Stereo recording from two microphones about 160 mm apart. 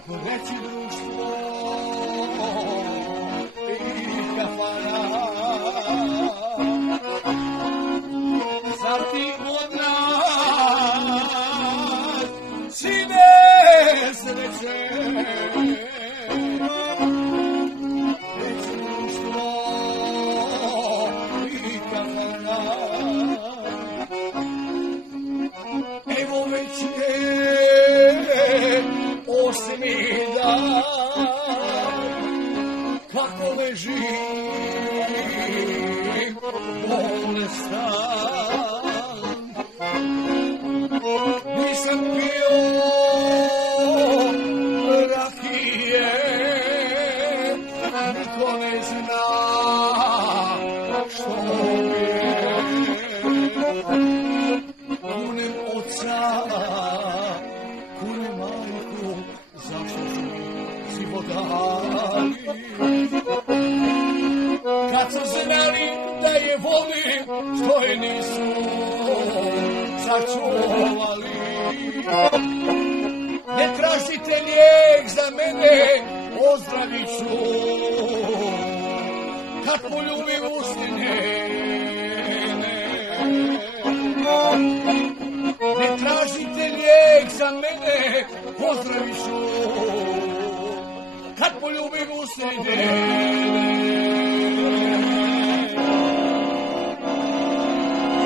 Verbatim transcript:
Речі дружство і кафара. Zar ti od nas si nesreće, već društvo i kafana. Evo već je osmi dan kako ležim bolestan. Nisam pio rakije, niko ne zna što je. Kunem oca, kunem majku, zašto su životari. Kad su znali da je volim, što je nisu sačuvali. Ne tražite lijek za mene, ozdravit ću. Kad poljubim ustine, ne tražite lijek za mene, ozdravit ću. Kad poljubim ustine,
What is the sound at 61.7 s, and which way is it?
Music, 25° left (ahead or behind).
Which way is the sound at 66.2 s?
30° left (ahead or behind).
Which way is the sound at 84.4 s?
15° left (ahead or behind).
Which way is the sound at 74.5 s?
25° left (ahead or behind).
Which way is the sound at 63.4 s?
10° left (ahead or behind).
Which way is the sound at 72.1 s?
10° left (ahead or behind).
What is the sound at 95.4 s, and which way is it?
Music, 10° left (ahead or behind).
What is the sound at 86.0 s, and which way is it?
Music, 25° left (ahead or behind).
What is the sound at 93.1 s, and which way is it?
Music, 20° left (ahead or behind).